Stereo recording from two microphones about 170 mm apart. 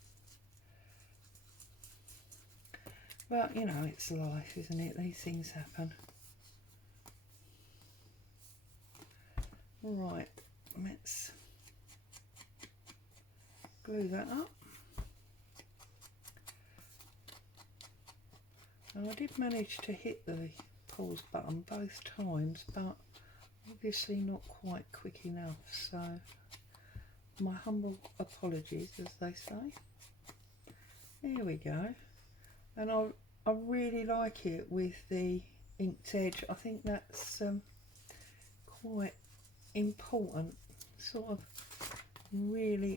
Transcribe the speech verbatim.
But, you know, it's life, isn't it? These things happen. Right, let's glue that up. And I did manage to hit the pause button both times, but obviously not quite quick enough, so my humble apologies, as they say. There we go. And I, I really like it with the inked edge. I think that's um, quite important, sort of really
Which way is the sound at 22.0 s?
50° left (ahead or behind).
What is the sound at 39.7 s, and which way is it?
Speech, 50° left (ahead or behind).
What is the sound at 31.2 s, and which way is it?
Speech, 50° left (ahead or behind).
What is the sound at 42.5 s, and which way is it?
Speech, 50° left (ahead or behind).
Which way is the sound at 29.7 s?
30° left (ahead or behind).